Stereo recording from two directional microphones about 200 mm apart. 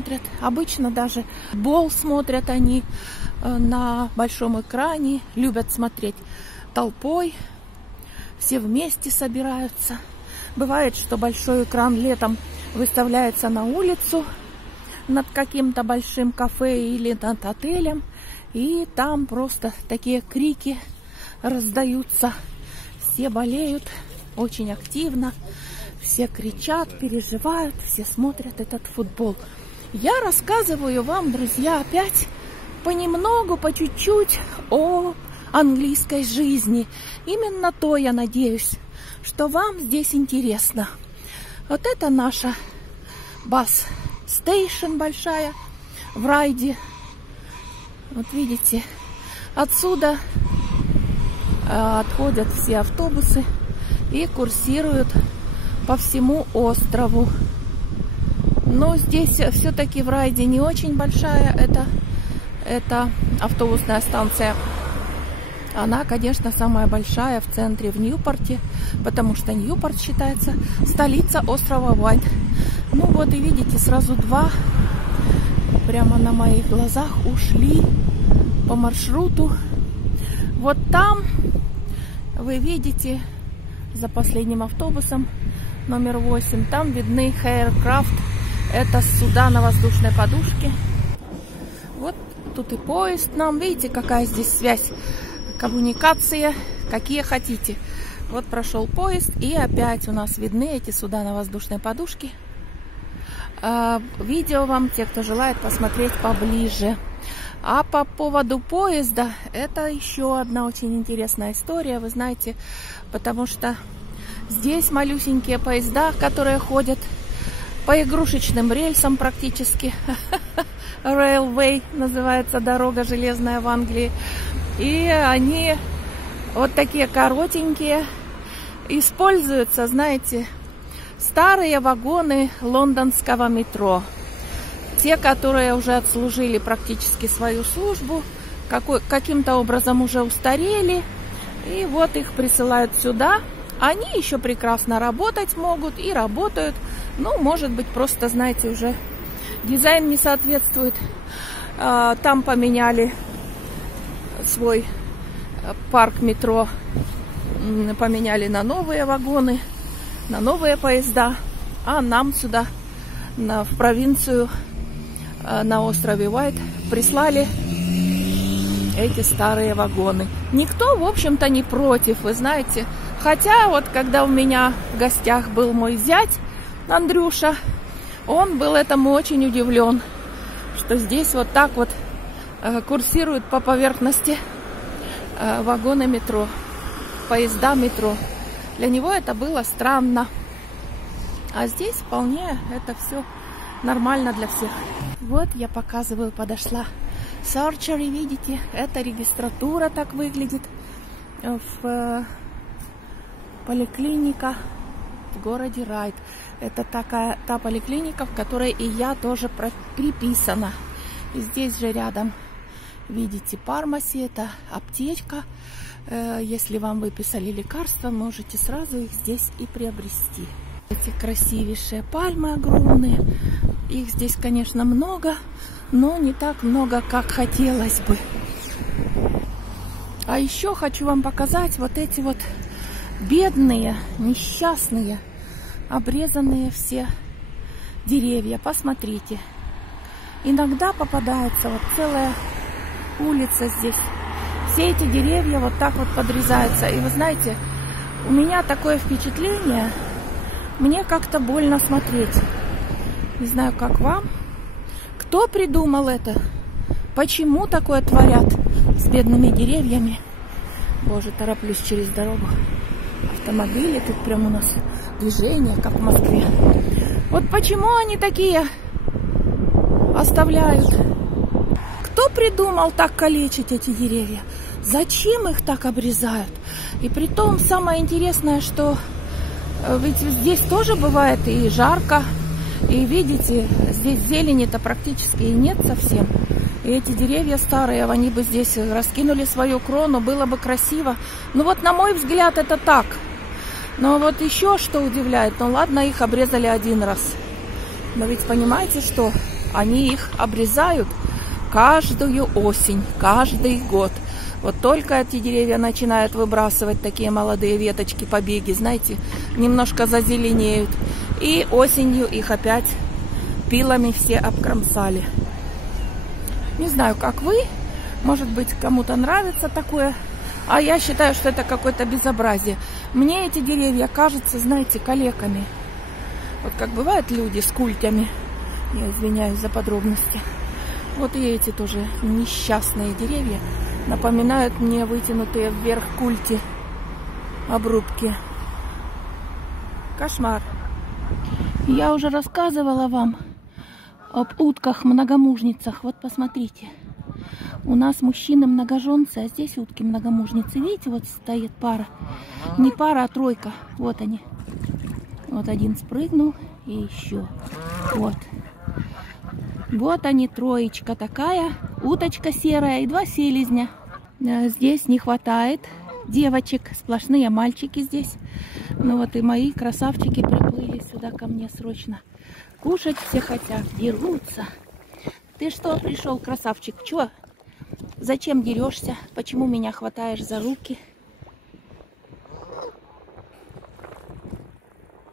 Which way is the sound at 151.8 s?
10° left (ahead or behind).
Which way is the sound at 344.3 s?
5° right (ahead or behind).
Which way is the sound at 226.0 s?
20° left (ahead or behind).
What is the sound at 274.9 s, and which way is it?
A woman's voice, 10° right (ahead or behind).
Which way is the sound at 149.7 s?
10° left (ahead or behind).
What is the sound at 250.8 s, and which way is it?
Speech, 10° right (ahead or behind).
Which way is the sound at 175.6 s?
10° left (ahead or behind).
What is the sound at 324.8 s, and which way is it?
A woman's voice, 5° right (ahead or behind).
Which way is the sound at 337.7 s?
10° right (ahead or behind).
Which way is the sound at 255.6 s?
5° right (ahead or behind).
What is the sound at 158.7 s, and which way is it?
Speech, 5° left (ahead or behind).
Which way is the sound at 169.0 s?
Centre (ahead or behind).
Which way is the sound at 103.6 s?
Centre (ahead or behind).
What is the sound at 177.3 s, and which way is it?
Speech, centre (ahead or behind).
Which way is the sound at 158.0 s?
5° left (ahead or behind).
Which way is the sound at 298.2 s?
10° right (ahead or behind).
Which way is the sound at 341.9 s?
Centre (ahead or behind).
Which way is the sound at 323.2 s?
5° right (ahead or behind).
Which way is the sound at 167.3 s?
50° left (ahead or behind).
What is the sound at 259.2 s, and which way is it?
Speech, centre (ahead or behind).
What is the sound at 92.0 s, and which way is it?
Speech, centre (ahead or behind).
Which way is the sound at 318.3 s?
10° right (ahead or behind).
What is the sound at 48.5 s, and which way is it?
Speech, centre (ahead or behind).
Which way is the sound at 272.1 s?
10° right (ahead or behind).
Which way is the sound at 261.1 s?
10° right (ahead or behind).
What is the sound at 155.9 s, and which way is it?
A woman's voice, 5° left (ahead or behind).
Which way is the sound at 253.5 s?
5° right (ahead or behind).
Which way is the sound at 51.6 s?
Centre (ahead or behind).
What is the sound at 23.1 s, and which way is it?
Speech, 5° right (ahead or behind).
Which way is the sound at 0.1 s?
Centre (ahead or behind).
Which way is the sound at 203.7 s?
10° right (ahead or behind).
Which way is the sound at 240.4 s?
10° right (ahead or behind).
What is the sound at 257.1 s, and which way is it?
Speech, centre (ahead or behind).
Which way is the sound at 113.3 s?
Centre (ahead or behind).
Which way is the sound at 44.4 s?
Centre (ahead or behind).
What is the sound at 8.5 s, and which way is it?
A woman's voice, centre (ahead or behind).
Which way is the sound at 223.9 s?
Centre (ahead or behind).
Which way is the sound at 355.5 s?
Centre (ahead or behind).